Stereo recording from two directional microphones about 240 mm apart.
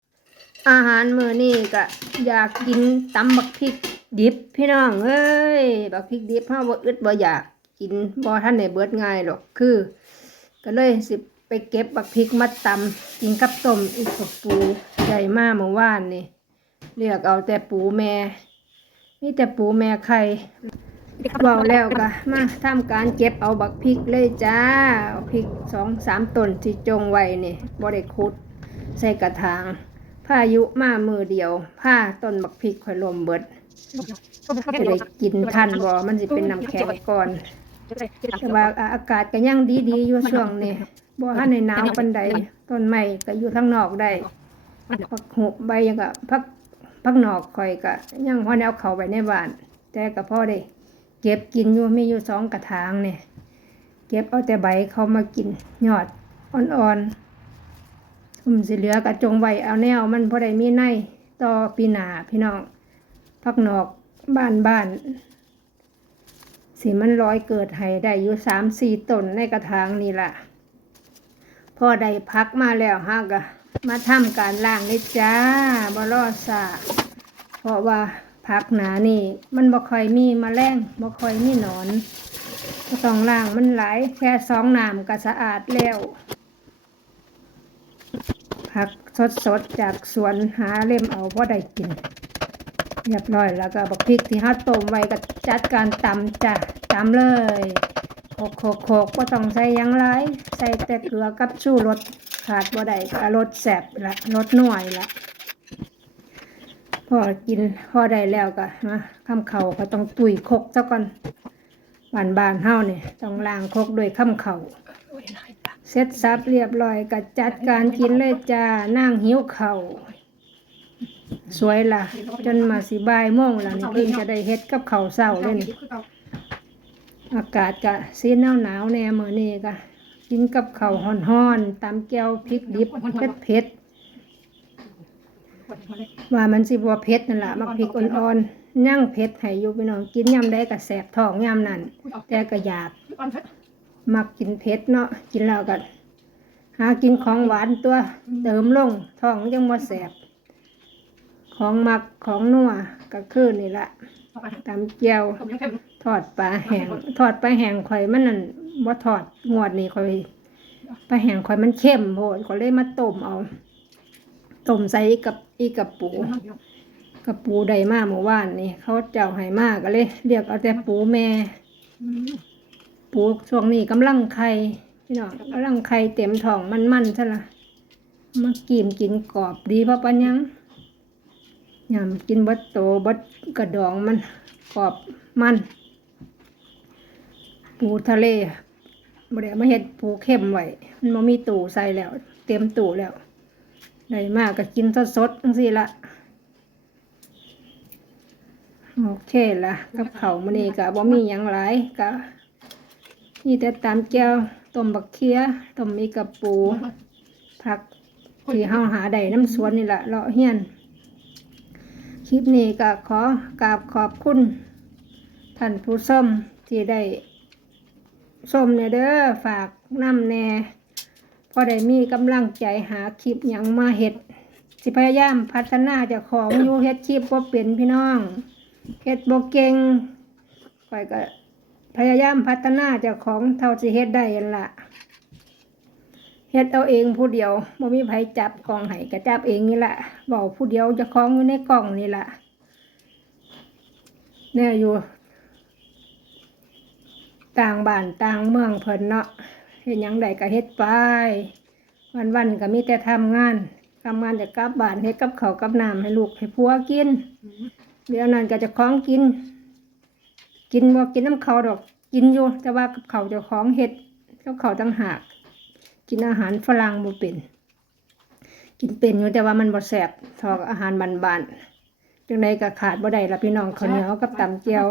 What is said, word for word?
อาหารมื้อนี้ก็อยากกินตำบักพริกดิบพี่น้องเอ้ยบักพริกดิบเฮาบ่อึดบ่อยากกินบ่ทันได้เบิดง่ายหรอกคือก็เลยสิไปเก็บบักพริกมาตำกินกับต้มอีกกับปูใหญ่มากเมื่อวานนี่เลือกเอาแต่ปูแม่มีแต่ปูแม่ไข่เว้าแล้วก็มาทำการเก็บเอาบักพริกเลยจ้าเอาพริก สองสาม ต้นที่จงไว้นี่บ่ได้ขุดใส่กระถางพายุมามือเดียวผ้าต้นบักพริกค่อยลมเบิดจะได้กินทันบ่มันสิเป็นน้ำแข็งก่อนแต่ว่าอากาศก็ยังดีๆอยู่ช่วงนี้บ่ทันได้หนาวปานใดต้นไม้ก็อยู่ข้างนอกได้ผักหุบใบยังก็ผักผักนอกข่อยก็ยังพอได้เอาเข้าไปในบ้านแต่ก็พอได้เก็บกินอยู่มีอยู่สองกระถางนี่เก็บเอาแต่ใบเขามากินยอดอ่อนๆอุ้มสิเหลือกระจงไว้เอาแนวมันพอได้มีในต่อปีหน้าพี่น้องผักนอกบ้านๆสิมันร้อยเกิดให้ได้อยู่ สาม สี่ ต้นในกระถางนี่ล่ะพอได้พักมาแล้วฮะก็มาทำการล้างเลยจ้าบ่รอซะเพราะว่าผักหนานี่มันบ่ค่อยมีแมลงบ่ค่อยมีหนอนก็ต้องล้างมันหลายแค่สองน้ำก็สะอาดแล้วผักสดๆจากสวนหาเล่มเอาพอได้กินเรียบร้อยแล้วก็บักพริกที่เฮาต้มไว้ก็จัดการตำจ้ะตำเลยโขกๆๆบ่ต้องใส่หยังหลายใส่แต่เกลือกับชูรสขาดบ่ได้ก็รสแซ่บละรสนัวละพอกินพอได้แล้วก็มาข้ามเข่าก็ต้องตุ๋ยคกซะก่อนบ้านๆเฮานี่ต้องล้างคกด้วยข้ามเข่าเสร็จสับเรียบร้อยก็จัดการกินเลยจ้านั่งหิวเข่าสวยล่ะจนมาสิบ่ายโมงแล้วนี่เพิ่งจะได้เฮ็ดกับข้าวเช้าเลยนี่อากาศก็สิหนาวๆแน่มื้อนี้ก็กินกับข้าวร้อนๆตำแจ่วพริกดิบเผ็ดๆว่ามันสิบ่เผ็ดนั่นล่ะมักพริกอ่อนๆย่างเผ็ดให้อยู่พี่น้องกินยามใดก็แสบท้องยามนั้นแต่ก็อยากมักกินเผ็ดเนาะกินแล้วก็หากินของหวานตัวเติมลงท้องยังบ่แสบของมักของนัวก็คือนี่ล่ะตำแจ่วทอดปลาแห้งทอดปลาแห้งข่อยมันนั่นบ่ทอดงวดนี้ข่อยปลาแห้งข่อยมันเข้มโพดข่อยเลยมาต้มเอาต้มใส่กับอีกับปูกับปูได้มาเมื่อวานนี่เขาเจ้าให้มาก็เลยเรียกเอาแต่ปูแม่ปูช่วงนี้กำลังไข่พี่น้องกำลังไข่เต็มท้องมันๆซะล่ะมากินกินกรอบดีเพราะปานยังยำกินบัดโตบัดกระดองมันกรอบมันปูทะเลบ่ได้มาเฮ็ดปูเข้มไว้มันบ่มีตู้ใส่แล้วเต็มตู้แล้วได้มากก็กินสดๆจังซี่ล่ะโอเคล่ะกับข้าวมื้อนี้ก็บ่มีหยังหลายก็นี่แต่ตำแจ่วต้มบักเขียต้มมีกับปูผักที่เฮาหาได้น้ำสวนนี่ล่ะเลาะเฮียนคลิปนี้ก็ขอกราบขอบคุณท่านผู้ชมที่ได้ชมเนี่ยเด้อฝากน้ำแน่พอได้มีกำลังใจหาคลิปหยังมาเฮ็ดสิพยายามพัฒนาเจ้าของอยู่เฮ็ดคลิปบ่เป็นพี่น้องเฮ็ดบ่เก่งข้อยก็พยายามพัฒนาเจ้าของเท่าสิเฮ็ดได้นั่นล่ะเฮ็ดเอาเองผู้เดียวบ่มีไผจับกล้องให้ก็จับเองนี่ล่ะเว้าผู้เดียวเจ้าของอยู่ในกล้องนี่ล่ะแน่อยู่ต่างบ้านต่างเมืองเพิ่นเนาะเฮ็ดหยังได้ก็เฮ็ดไปวันๆก็มีแต่ทำงานทำงานจะกลับบ้านเฮ็ดกับข้าวกับน้ำให้ลูกให้ผัวกินเดี๋ยวนั้นก็จะของกินกินบ่กินน้ำเขาดอกกินอยู่แต่ว่ากับข้าวเจ้าของเฮ็ดกับข้าวต่างหากกินอาหารฝรั่งบ่เป็นกินเป็นอยู่แต่ว่ามันบ่แซ่บเท่าอาหารบ้านๆจังได๋ก็ขาดบ่ได้ล่ะพี่น้องข้าวเหนียวกับตำแจ่ว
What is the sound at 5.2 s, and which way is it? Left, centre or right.
Speech, right.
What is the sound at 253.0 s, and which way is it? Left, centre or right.
Speech, centre.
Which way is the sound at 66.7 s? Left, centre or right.
Centre.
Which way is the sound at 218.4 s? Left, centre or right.
Centre.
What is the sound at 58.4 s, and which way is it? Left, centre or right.
Speech, centre.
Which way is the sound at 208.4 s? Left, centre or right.
Centre.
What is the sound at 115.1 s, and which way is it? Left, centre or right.
Whispering, centre.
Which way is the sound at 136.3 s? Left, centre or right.
Centre.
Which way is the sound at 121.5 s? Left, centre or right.
Centre.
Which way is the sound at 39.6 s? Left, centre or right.
Right.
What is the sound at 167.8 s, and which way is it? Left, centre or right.
Speech, centre.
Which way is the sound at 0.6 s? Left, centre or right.
Centre.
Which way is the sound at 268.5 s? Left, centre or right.
Centre.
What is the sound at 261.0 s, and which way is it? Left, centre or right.
Speech, centre.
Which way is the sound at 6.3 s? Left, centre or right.
Centre.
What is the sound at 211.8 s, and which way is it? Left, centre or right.
A woman's voice, centre.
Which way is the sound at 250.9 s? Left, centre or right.
Centre.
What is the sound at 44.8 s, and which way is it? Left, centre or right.
Speech, left.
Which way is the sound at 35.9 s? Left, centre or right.
Centre.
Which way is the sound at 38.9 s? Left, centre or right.
Centre.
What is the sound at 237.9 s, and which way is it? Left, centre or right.
Speech, centre.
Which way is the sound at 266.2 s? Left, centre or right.
Centre.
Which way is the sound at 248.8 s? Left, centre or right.
Right.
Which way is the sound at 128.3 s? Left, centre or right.
Centre.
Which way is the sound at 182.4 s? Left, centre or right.
Right.